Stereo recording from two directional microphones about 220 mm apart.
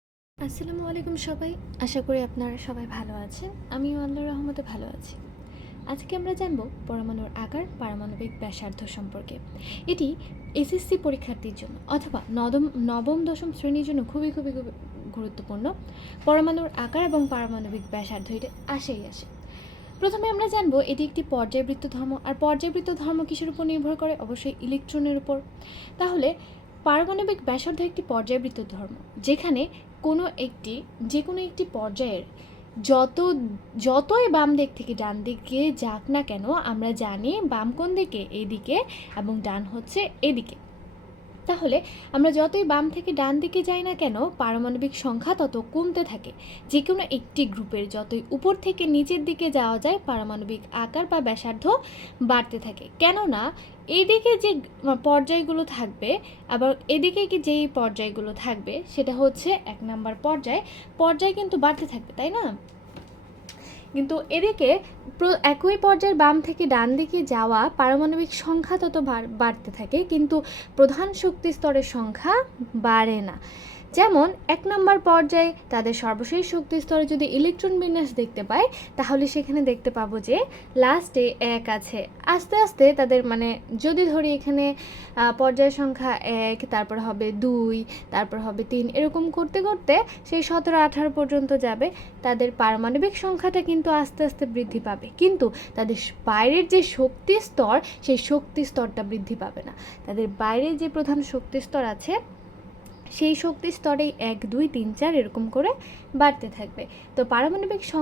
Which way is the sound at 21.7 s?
25° left (ahead or behind).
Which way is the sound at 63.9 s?
Centre (ahead or behind).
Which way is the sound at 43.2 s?
20° left (ahead or behind).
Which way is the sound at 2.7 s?
10° left (ahead or behind).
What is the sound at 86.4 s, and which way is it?
A woman's voice, 10° right (ahead or behind).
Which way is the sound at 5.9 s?
20° left (ahead or behind).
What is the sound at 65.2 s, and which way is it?
A woman's voice, 15° right (ahead or behind).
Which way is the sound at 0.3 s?
35° right (ahead or behind).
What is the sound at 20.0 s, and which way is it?
A woman's voice, 20° left (ahead or behind).